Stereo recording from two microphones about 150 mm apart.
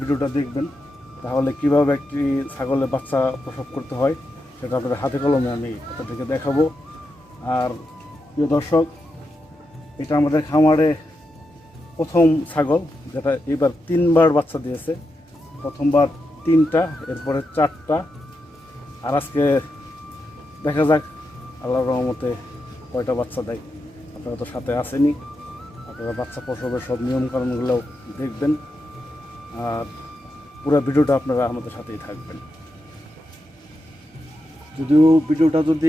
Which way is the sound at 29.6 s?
20° left (ahead or behind).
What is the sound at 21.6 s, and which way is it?
Speech, 20° left (ahead or behind).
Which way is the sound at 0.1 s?
25° left (ahead or behind).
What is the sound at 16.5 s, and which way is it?
Speech, 15° left (ahead or behind).